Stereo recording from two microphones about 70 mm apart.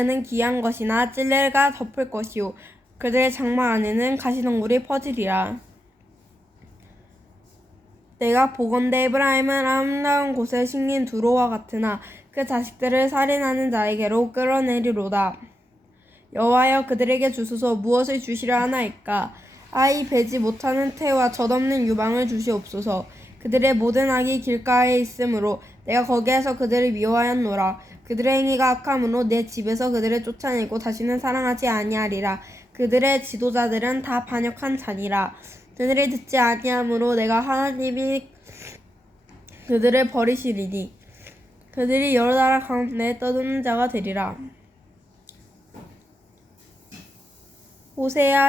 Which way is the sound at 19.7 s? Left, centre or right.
Right.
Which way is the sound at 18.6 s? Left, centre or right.
Right.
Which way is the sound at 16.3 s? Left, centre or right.
Right.